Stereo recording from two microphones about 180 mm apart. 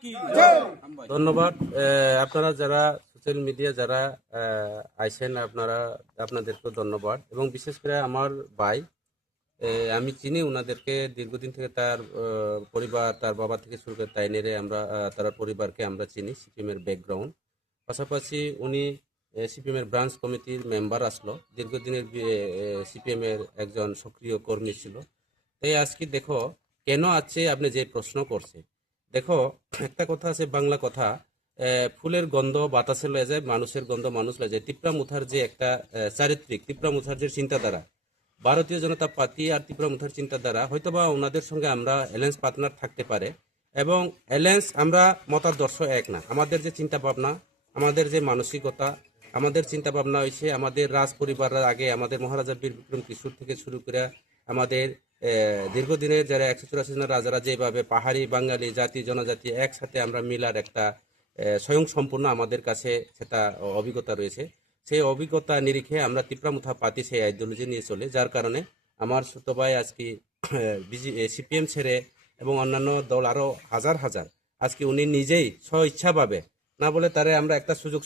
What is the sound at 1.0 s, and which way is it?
Speech, 15° right (ahead or behind).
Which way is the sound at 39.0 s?
40° right (ahead or behind).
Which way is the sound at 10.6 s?
35° right (ahead or behind).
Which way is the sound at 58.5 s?
40° right (ahead or behind).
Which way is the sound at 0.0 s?
35° right (ahead or behind).